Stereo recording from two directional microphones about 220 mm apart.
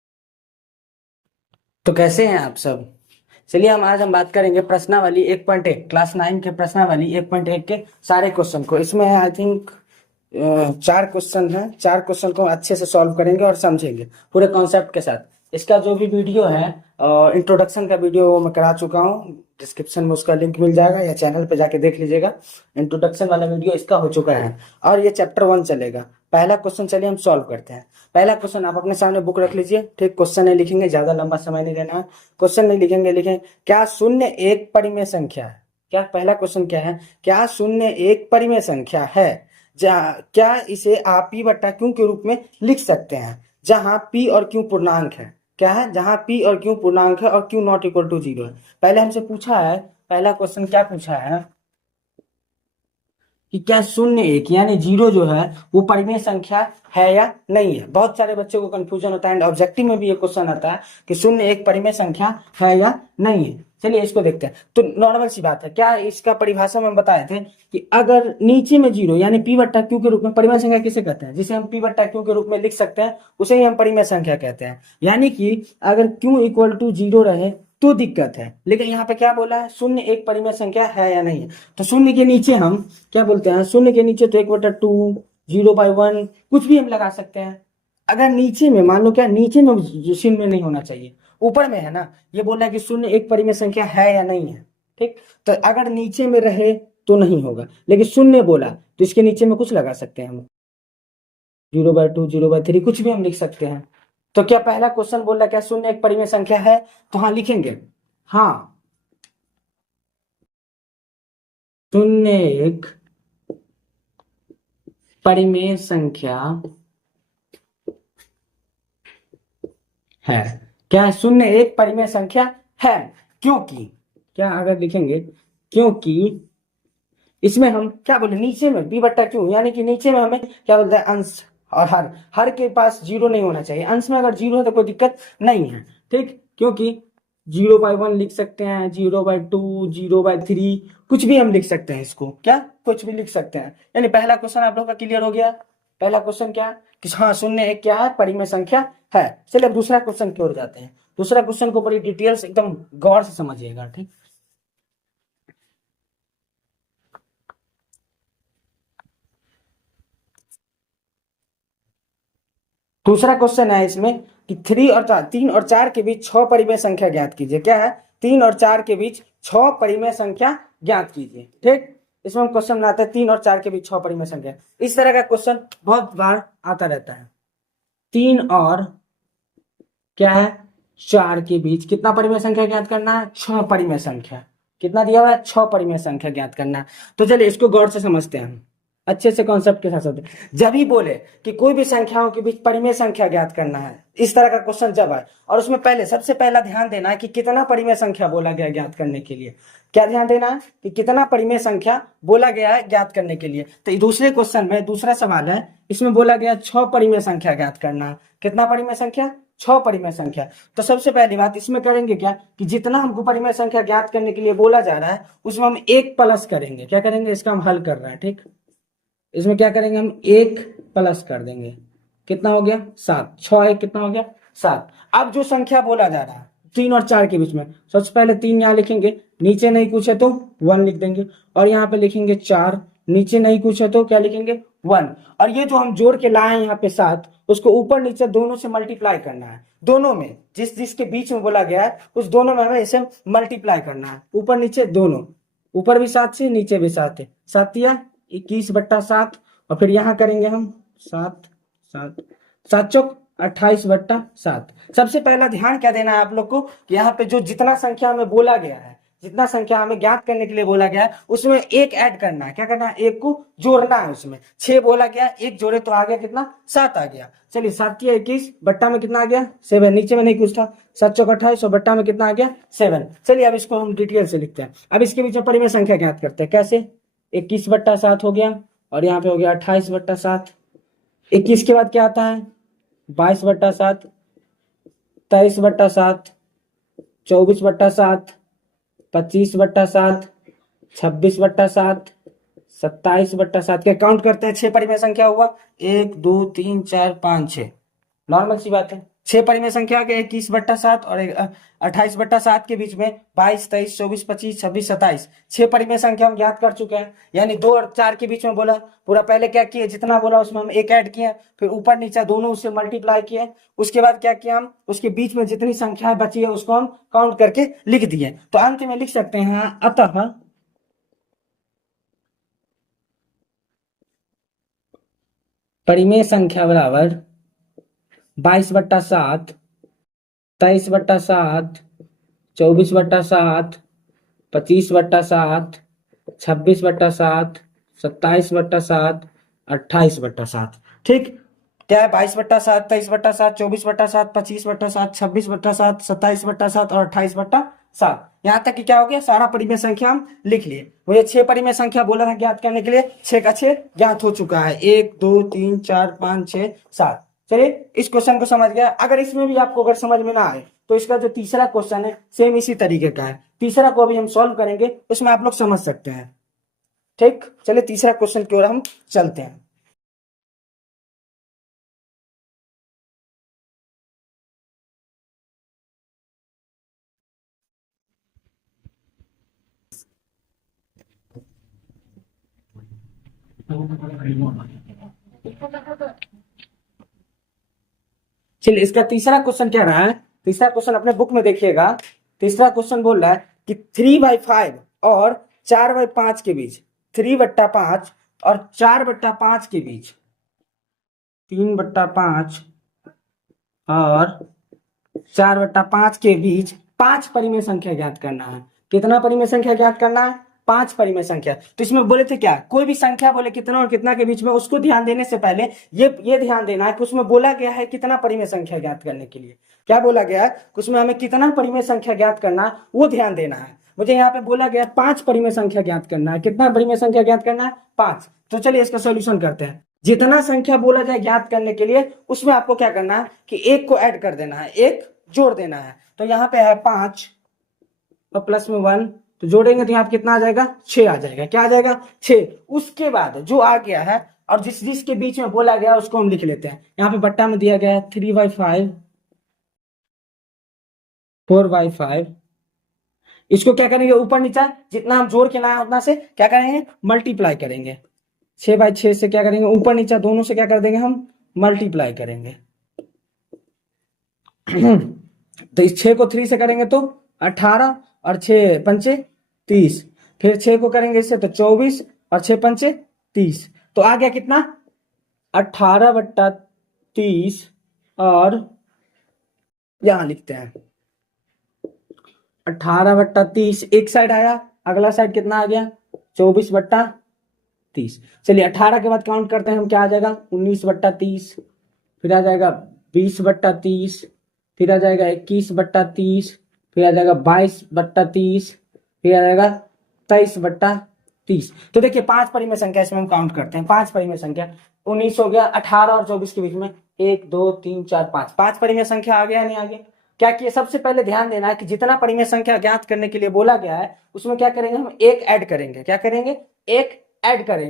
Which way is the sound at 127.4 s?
25° left (ahead or behind).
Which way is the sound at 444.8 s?
20° left (ahead or behind).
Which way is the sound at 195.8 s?
40° left (ahead or behind).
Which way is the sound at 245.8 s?
15° left (ahead or behind).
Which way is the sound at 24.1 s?
35° left (ahead or behind).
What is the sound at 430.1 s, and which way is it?
Speech, 20° left (ahead or behind).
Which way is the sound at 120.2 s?
20° left (ahead or behind).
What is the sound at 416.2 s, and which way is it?
Speech, 25° left (ahead or behind).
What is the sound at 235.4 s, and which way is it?
Speech, 30° left (ahead or behind).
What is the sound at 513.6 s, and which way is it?
Speech, 25° left (ahead or behind).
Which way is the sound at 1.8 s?
45° left (ahead or behind).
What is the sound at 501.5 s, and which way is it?
Speech, 30° left (ahead or behind).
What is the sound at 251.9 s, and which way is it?
Speech, 20° left (ahead or behind).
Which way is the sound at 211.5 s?
25° left (ahead or behind).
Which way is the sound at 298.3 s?
25° left (ahead or behind).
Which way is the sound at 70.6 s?
25° left (ahead or behind).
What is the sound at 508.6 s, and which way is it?
Speech, 40° left (ahead or behind).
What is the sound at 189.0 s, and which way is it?
Speech, 20° left (ahead or behind).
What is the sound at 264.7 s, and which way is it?
A woman's voice, 40° left (ahead or behind).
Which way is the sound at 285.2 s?
25° left (ahead or behind).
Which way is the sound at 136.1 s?
20° left (ahead or behind).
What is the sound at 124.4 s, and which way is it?
Speech, 20° left (ahead or behind).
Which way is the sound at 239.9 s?
45° left (ahead or behind).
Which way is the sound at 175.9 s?
15° left (ahead or behind).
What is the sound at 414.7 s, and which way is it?
Speech, 30° left (ahead or behind).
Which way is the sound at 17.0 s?
40° left (ahead or behind).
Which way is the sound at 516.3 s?
20° left (ahead or behind).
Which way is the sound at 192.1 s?
20° left (ahead or behind).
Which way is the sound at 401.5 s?
20° left (ahead or behind).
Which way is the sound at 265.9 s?
25° left (ahead or behind).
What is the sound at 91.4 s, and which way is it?
Speech, 40° left (ahead or behind).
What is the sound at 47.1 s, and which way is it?
Speech, 35° left (ahead or behind).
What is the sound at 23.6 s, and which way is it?
Speech, 20° left (ahead or behind).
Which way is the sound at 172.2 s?
20° left (ahead or behind).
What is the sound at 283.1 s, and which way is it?
Speech, 25° left (ahead or behind).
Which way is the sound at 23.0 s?
20° left (ahead or behind).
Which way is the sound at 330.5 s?
25° left (ahead or behind).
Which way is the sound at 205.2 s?
15° left (ahead or behind).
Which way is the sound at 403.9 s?
20° left (ahead or behind).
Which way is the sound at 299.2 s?
40° left (ahead or behind).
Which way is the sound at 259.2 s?
25° left (ahead or behind).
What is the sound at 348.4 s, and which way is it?
Speech, 40° left (ahead or behind).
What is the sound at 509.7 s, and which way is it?
Speech, 25° left (ahead or behind).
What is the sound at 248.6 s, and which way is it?
Speech, 20° left (ahead or behind).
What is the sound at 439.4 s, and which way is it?
A woman's voice, 15° left (ahead or behind).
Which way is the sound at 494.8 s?
20° left (ahead or behind).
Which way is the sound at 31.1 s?
25° left (ahead or behind).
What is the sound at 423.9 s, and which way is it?
A woman's voice, 35° left (ahead or behind).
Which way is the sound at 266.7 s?
40° left (ahead or behind).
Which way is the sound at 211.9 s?
25° left (ahead or behind).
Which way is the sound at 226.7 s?
20° left (ahead or behind).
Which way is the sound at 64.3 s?
35° left (ahead or behind).